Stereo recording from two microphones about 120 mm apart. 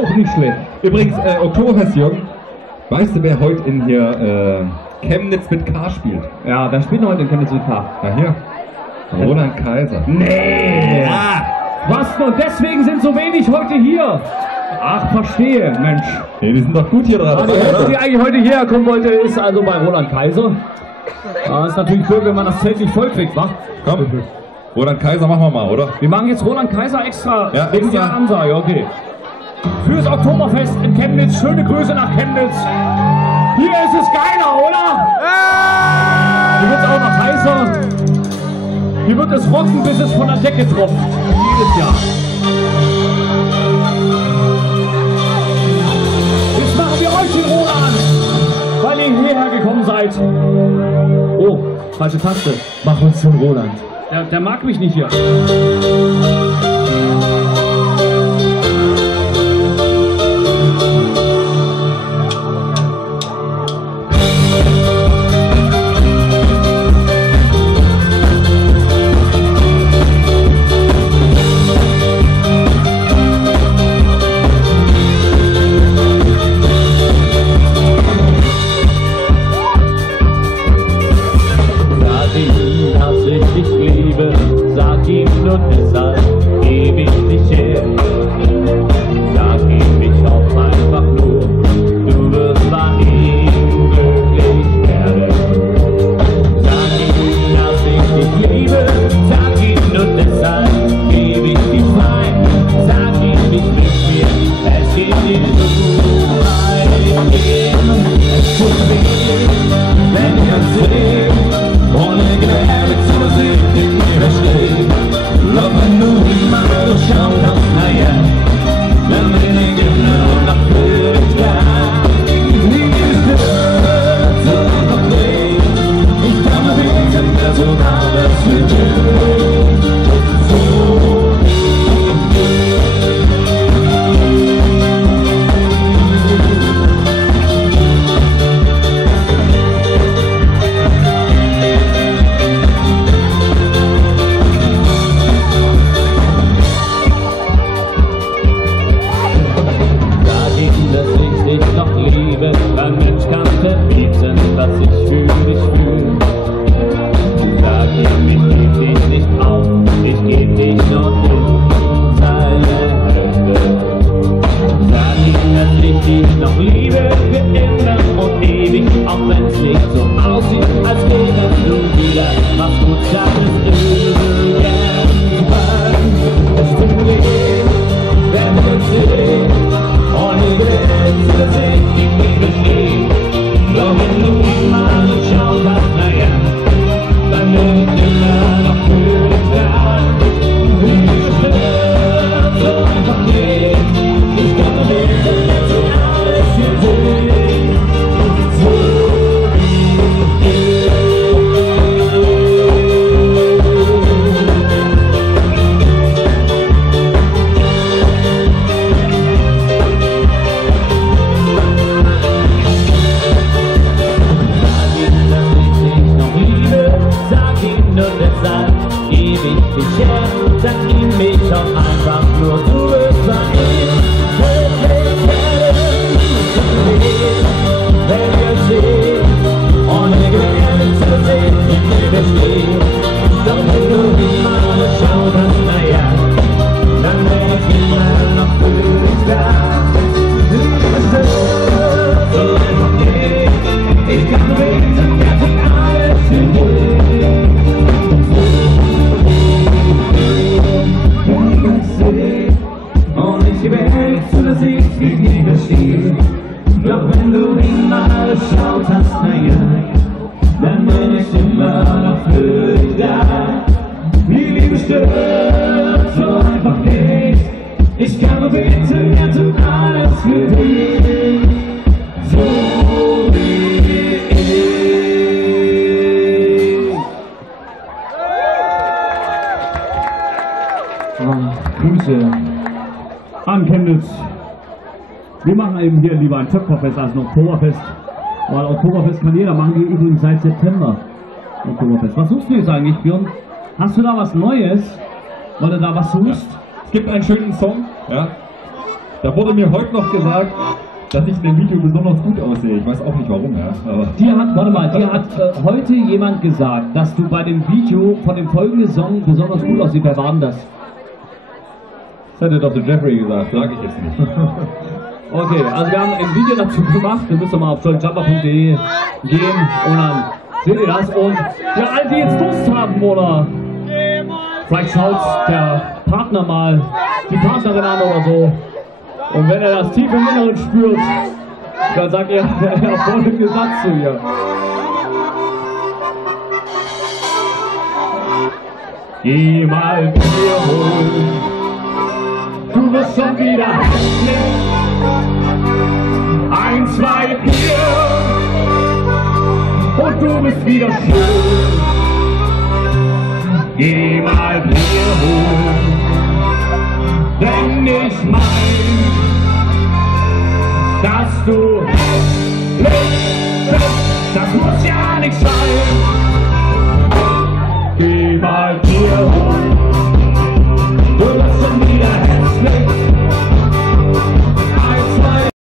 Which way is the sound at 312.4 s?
65° right (ahead or behind).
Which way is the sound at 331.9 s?
70° right (ahead or behind).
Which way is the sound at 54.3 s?
50° right (ahead or behind).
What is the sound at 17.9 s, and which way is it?
A man's voice, 20° right (ahead or behind).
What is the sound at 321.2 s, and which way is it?
Speech, 15° right (ahead or behind).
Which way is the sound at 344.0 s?
60° right (ahead or behind).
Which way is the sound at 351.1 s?
65° right (ahead or behind).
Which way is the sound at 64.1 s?
45° right (ahead or behind).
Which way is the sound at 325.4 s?
60° right (ahead or behind).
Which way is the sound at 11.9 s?
65° right (ahead or behind).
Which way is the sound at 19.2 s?
45° right (ahead or behind).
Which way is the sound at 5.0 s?
65° right (ahead or behind).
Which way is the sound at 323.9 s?
60° right (ahead or behind).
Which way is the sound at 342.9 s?
55° right (ahead or behind).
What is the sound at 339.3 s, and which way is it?
Speech, 60° right (ahead or behind).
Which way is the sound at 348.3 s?
50° right (ahead or behind).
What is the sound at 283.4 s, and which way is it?
A man's voice, 60° right (ahead or behind).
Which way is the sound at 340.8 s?
70° right (ahead or behind).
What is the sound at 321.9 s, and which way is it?
A man's voice, 65° right (ahead or behind).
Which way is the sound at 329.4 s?
60° right (ahead or behind).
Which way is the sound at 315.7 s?
50° right (ahead or behind).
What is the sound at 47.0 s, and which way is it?
Music, 50° right (ahead or behind).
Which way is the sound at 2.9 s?
65° right (ahead or behind).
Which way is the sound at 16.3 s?
50° right (ahead or behind).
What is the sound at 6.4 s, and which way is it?
A man's voice, 65° right (ahead or behind).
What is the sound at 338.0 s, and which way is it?
Music, 65° right (ahead or behind).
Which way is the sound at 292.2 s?
55° right (ahead or behind).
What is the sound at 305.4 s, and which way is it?
A man's voice, 70° right (ahead or behind).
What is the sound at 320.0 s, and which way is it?
A man's voice, 65° right (ahead or behind).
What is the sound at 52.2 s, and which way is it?
Speech, 50° right (ahead or behind).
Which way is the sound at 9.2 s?
70° right (ahead or behind).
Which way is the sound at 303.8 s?
70° right (ahead or behind).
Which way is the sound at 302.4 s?
55° right (ahead or behind).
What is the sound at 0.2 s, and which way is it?
A man's voice, 65° right (ahead or behind).